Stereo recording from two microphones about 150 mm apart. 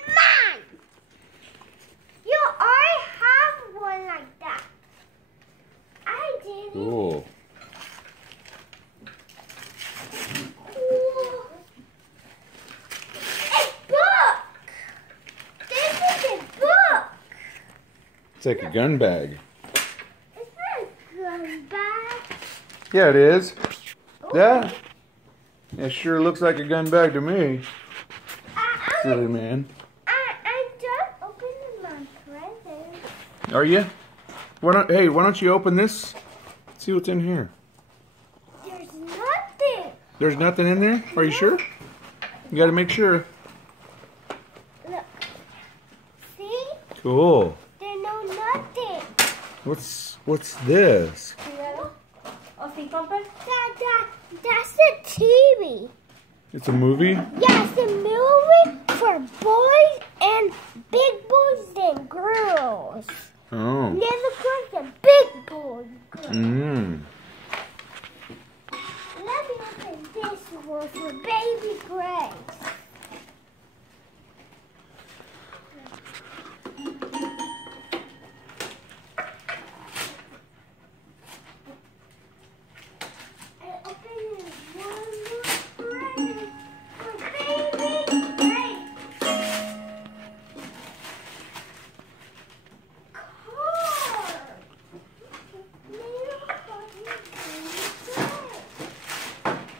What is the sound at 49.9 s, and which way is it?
Speech, 50° left (ahead or behind).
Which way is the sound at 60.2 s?
40° right (ahead or behind).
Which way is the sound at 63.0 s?
30° left (ahead or behind).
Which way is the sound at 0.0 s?
30° right (ahead or behind).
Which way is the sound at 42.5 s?
50° left (ahead or behind).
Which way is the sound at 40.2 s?
50° left (ahead or behind).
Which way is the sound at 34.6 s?
40° left (ahead or behind).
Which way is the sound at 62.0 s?
25° right (ahead or behind).